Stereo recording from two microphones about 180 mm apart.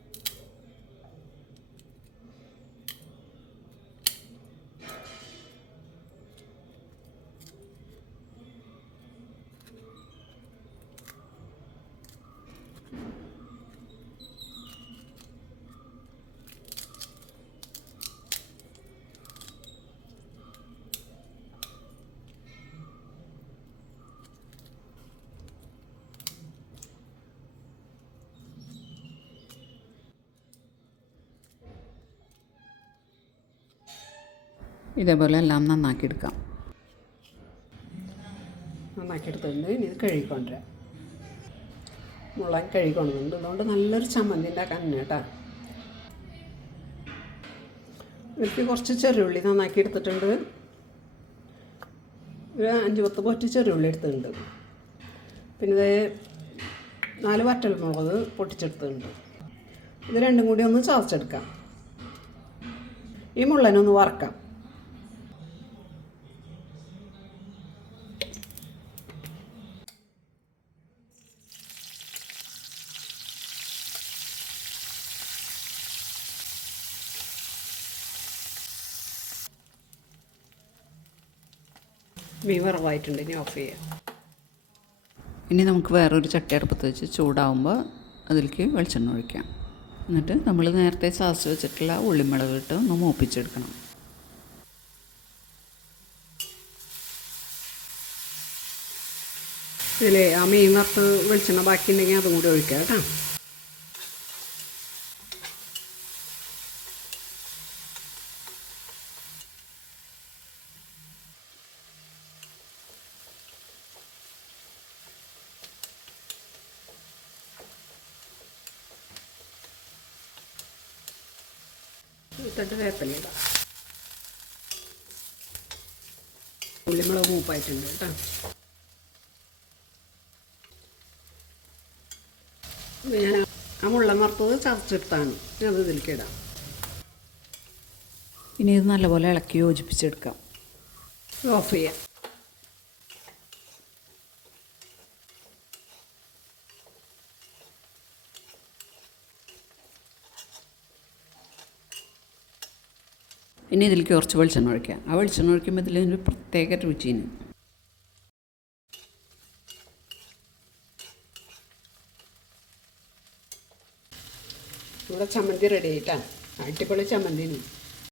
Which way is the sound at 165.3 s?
40° left (ahead or behind).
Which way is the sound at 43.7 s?
30° left (ahead or behind).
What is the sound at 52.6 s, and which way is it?
Speech, 30° left (ahead or behind).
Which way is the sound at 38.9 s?
25° left (ahead or behind).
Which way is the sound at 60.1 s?
25° left (ahead or behind).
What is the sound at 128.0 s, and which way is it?
Stir, 70° left (ahead or behind).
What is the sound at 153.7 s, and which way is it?
Speech, 50° left (ahead or behind).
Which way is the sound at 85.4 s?
55° left (ahead or behind).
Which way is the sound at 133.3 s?
50° left (ahead or behind).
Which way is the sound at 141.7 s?
60° left (ahead or behind).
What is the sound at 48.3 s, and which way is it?
Speech, 25° left (ahead or behind).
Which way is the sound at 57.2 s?
30° left (ahead or behind).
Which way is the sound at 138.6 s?
45° left (ahead or behind).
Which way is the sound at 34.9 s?
40° left (ahead or behind).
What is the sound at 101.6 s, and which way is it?
Speech, 60° left (ahead or behind).